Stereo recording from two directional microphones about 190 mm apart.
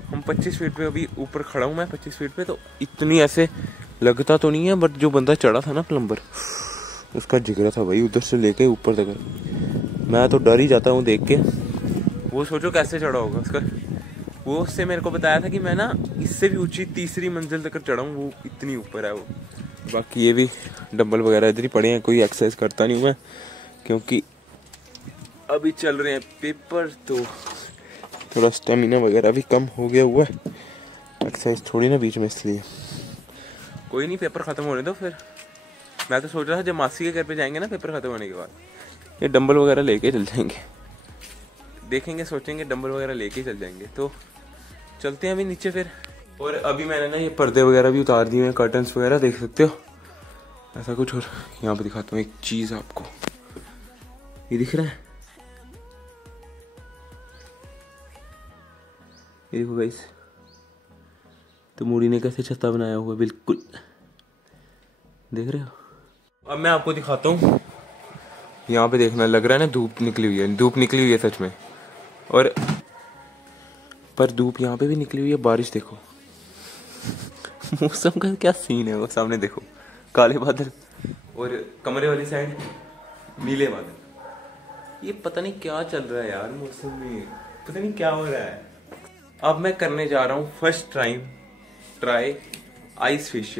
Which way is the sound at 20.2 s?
20° left (ahead or behind).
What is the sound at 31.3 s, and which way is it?
Speech, 15° left (ahead or behind).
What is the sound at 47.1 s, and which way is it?
A man's voice, 25° right (ahead or behind).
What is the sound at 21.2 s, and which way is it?
Speech, 15° right (ahead or behind).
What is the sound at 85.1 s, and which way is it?
A man's voice, centre (ahead or behind).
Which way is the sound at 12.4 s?
5° left (ahead or behind).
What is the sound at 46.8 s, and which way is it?
A man's voice, centre (ahead or behind).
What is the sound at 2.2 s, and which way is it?
Speech, 15° right (ahead or behind).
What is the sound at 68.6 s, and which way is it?
Speech, 15° left (ahead or behind).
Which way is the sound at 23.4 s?
25° left (ahead or behind).